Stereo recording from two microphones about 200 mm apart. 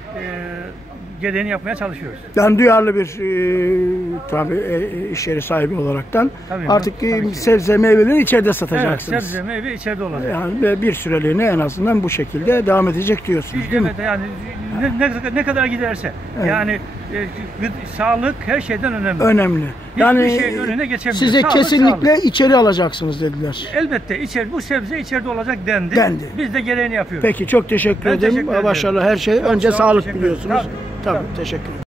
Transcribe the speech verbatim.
e, gereğini yapmaya çalışıyoruz. Yani duyarlı bir e, tabii e, iş yeri sahibi olaraktan tabii, artık tabii sebze meyveleri içeride satacaksınız. Evet, sebze meyve içeride olacak. Yani bir süreliğine en azından bu şekilde devam edecek diyorsunuz, değil evet, mi? Yani ne, ne, ne kadar giderse. Evet. Yani e, sağlık her şeyden önemli. Önemli. Hiçbir yani şeyin önüne geçemiyor. Size sağlık, kesinlikle sağlık. içeri alacaksınız dediler. Elbette içeri, bu sebze içeride olacak dendi. dendi. Biz de gereğini yapıyoruz. Peki çok teşekkür ben ederim. Teşekkür Başarılı her şey. Önce sağlık biliyorsunuz. Tabii, tabii, tabii. Teşekkür ederim.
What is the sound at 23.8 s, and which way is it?
Speech, centre (ahead or behind).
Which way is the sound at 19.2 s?
10° left (ahead or behind).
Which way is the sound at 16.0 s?
5° right (ahead or behind).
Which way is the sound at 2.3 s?
15° left (ahead or behind).